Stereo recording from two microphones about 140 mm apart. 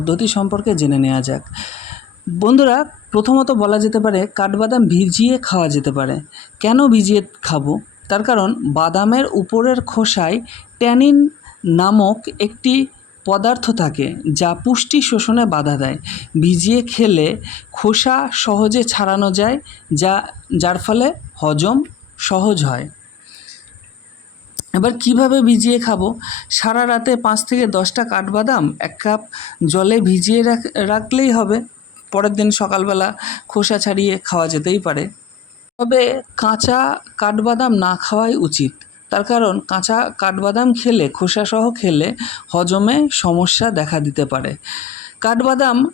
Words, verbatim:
পদ্ধতি সম্পর্কে জেনে নেওয়া যাক। বন্ধুরা, প্রথমত বলা যেতে পারে কাঠবাদাম ভিজিয়ে খাওয়া যেতে পারে। কেন ভিজিয়ে খাবো? তার কারণ বাদামের উপরের খোসায় ট্যানিন নামক একটি পদার্থ থাকে যা পুষ্টি শোষণে বাধা দেয়। ভিজিয়ে খেলে খোসা সহজে ছাড়ানো যায়, যা যার ফলে হজম সহজ হয়। এবার কিভাবে ভিজিয়ে খাবো? সারা রাতে পাঁচ থেকে দশটা কাঠবাদাম এক কাপ জলে ভিজিয়ে রাখলেই হবে। পরের দিন সকালবেলা খোসা ছাড়িয়ে খাওয়া যেতেই পারে। তবে কাঁচা কাঠবাদাম না খাওয়াই উচিত, তার কারণ কাঁচা কাঠবাদাম খেলে খোসাসহ খেলে হজমে সমস্যা দেখা দিতে পারে। কাঠবাদাম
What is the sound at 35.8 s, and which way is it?
Speech, 55° left (ahead or behind).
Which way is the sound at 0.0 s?
40° left (ahead or behind).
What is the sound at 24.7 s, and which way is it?
Speech, 60° left (ahead or behind).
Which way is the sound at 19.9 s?
50° left (ahead or behind).